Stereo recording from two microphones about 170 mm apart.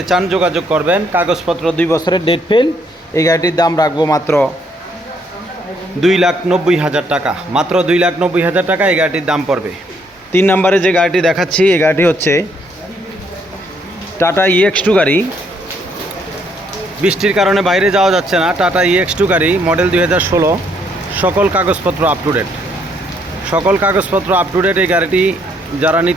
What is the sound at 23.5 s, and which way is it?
Speech, 10° right (ahead or behind).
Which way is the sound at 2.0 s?
25° left (ahead or behind).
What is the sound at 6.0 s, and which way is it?
A man's voice, centre (ahead or behind).